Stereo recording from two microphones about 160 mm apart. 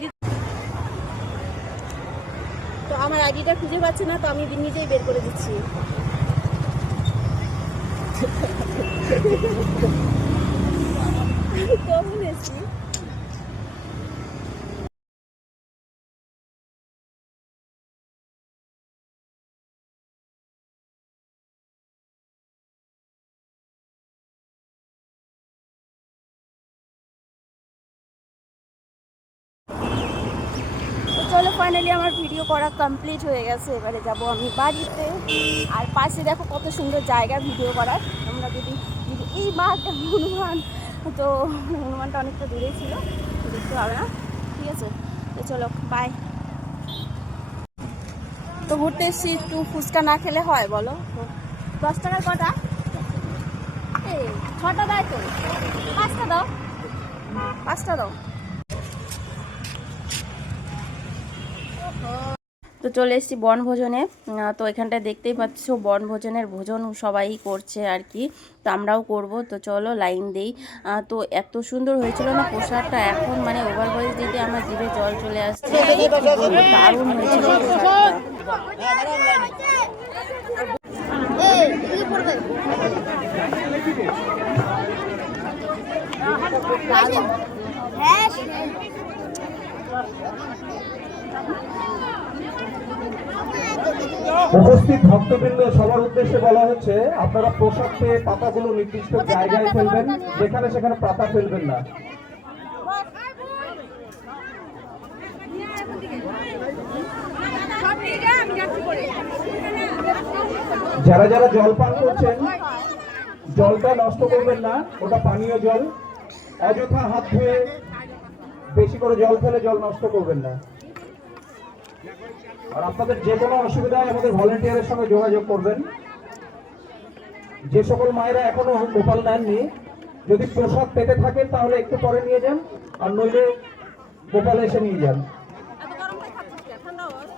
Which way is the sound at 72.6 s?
5° right (ahead or behind).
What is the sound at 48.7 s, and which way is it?
A woman's voice, 20° left (ahead or behind).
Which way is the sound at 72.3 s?
15° right (ahead or behind).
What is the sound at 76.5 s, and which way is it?
Speech, 55° right (ahead or behind).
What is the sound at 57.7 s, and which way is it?
Speech, 15° left (ahead or behind).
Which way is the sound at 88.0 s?
20° right (ahead or behind).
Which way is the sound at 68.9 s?
Centre (ahead or behind).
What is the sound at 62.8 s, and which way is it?
Speech, 5° left (ahead or behind).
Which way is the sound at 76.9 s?
70° right (ahead or behind).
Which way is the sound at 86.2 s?
20° right (ahead or behind).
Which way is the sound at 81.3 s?
20° right (ahead or behind).